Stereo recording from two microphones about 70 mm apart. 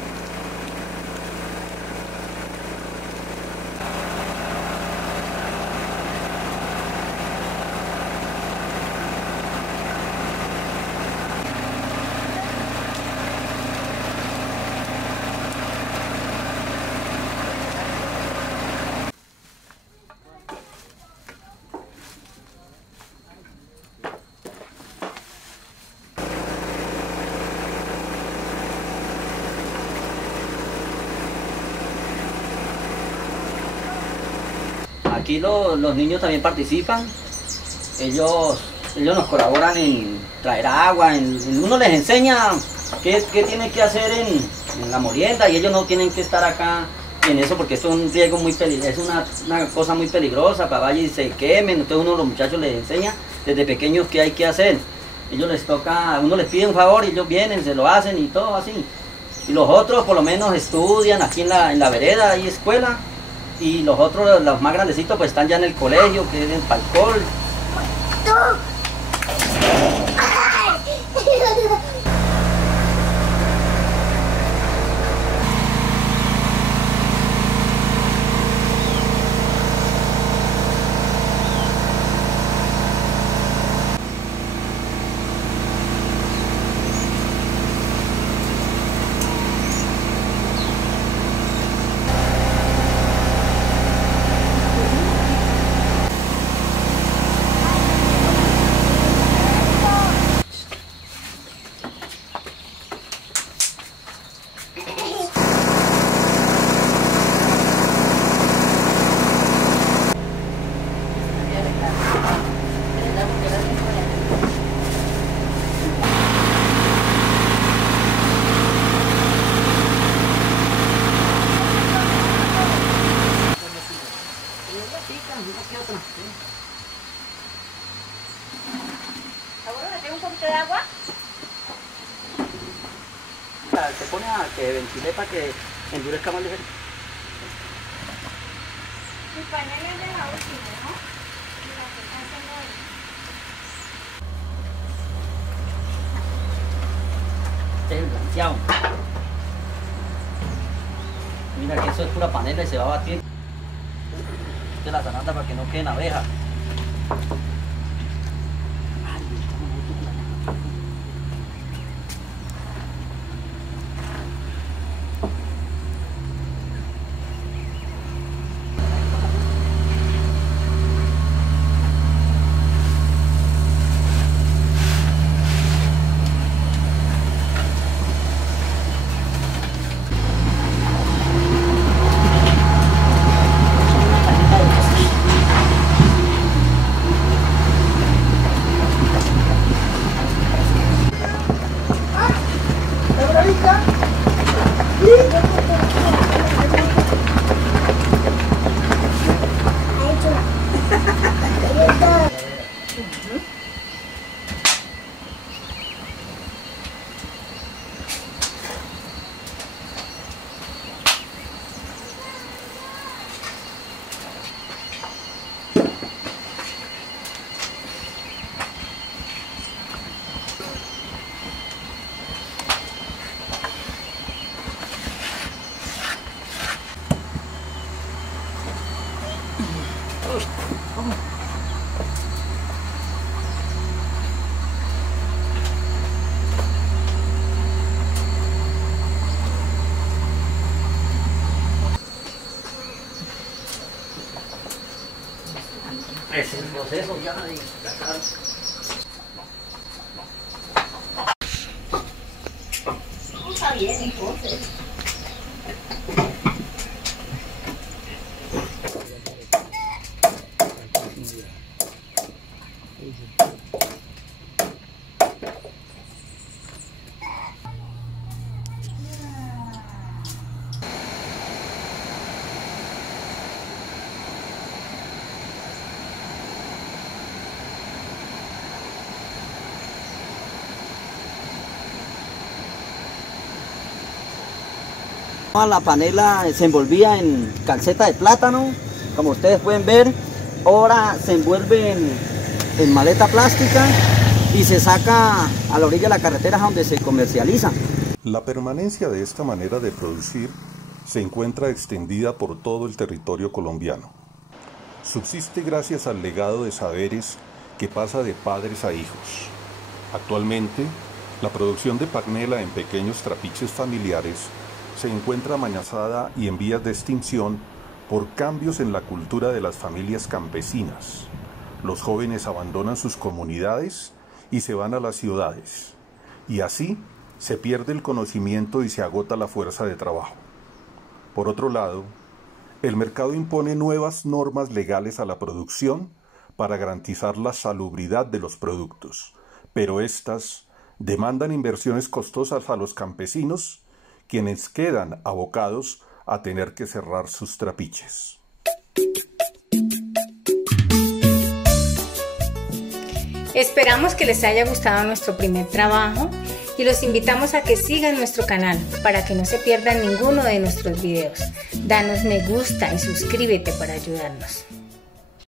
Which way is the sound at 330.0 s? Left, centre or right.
Right.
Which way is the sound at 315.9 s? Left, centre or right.
Centre.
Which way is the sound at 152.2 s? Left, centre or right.
Centre.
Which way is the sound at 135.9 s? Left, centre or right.
Centre.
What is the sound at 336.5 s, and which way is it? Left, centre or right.
Speech, right.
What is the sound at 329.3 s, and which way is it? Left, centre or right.
Speech, centre.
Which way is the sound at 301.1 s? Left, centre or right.
Right.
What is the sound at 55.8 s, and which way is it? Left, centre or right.
Speech, centre.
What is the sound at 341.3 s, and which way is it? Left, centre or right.
Speech, centre.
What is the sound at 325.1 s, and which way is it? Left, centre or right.
Speech, right.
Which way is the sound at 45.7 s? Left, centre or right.
Centre.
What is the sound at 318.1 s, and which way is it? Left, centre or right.
Speech, centre.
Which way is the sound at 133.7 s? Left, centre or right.
Centre.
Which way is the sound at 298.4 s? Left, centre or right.
Right.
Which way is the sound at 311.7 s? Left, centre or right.
Centre.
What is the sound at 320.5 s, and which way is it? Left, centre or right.
Speech, centre.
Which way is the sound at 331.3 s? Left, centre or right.
Centre.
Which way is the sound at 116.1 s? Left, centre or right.
Right.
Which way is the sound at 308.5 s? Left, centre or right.
Centre.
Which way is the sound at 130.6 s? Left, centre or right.
Centre.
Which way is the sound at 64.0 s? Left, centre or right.
Centre.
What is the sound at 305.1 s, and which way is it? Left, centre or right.
Speech, right.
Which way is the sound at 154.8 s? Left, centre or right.
Centre.